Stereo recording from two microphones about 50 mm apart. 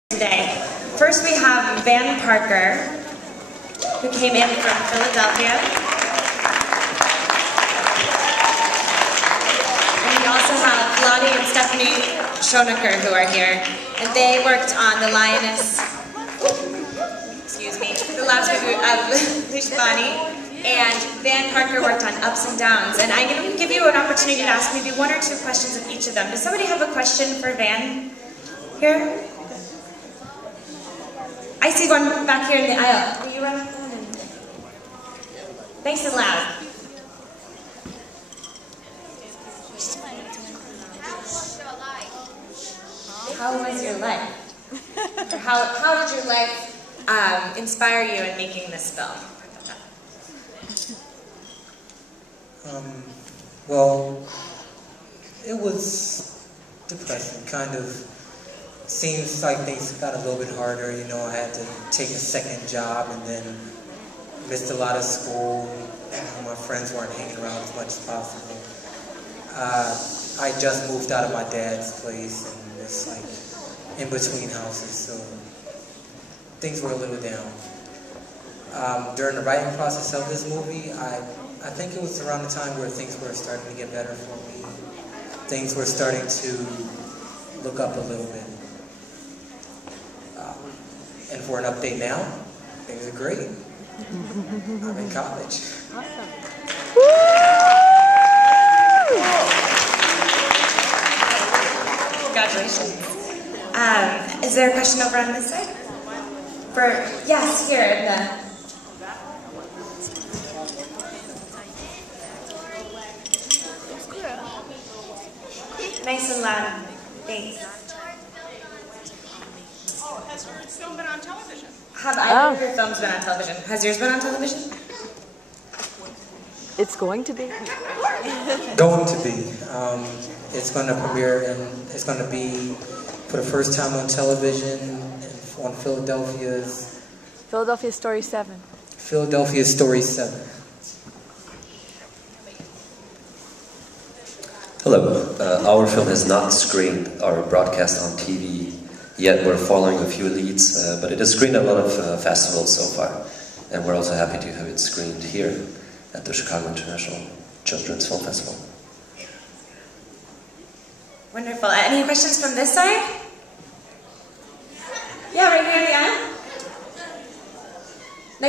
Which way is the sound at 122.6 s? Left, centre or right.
Left.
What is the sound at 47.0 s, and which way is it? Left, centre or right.
Speech, left.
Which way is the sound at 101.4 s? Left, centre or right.
Left.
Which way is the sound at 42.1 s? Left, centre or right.
Centre.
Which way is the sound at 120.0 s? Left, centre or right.
Centre.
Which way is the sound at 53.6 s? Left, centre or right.
Centre.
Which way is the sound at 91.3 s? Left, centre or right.
Centre.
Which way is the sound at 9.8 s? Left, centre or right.
Centre.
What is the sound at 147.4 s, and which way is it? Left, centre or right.
A man's voice, left.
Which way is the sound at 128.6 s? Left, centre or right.
Centre.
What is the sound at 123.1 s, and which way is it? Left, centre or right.
Speech, left.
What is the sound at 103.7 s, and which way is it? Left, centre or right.
A woman's voice, left.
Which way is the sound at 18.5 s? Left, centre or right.
Left.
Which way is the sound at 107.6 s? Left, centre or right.
Left.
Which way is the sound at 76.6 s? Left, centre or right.
Centre.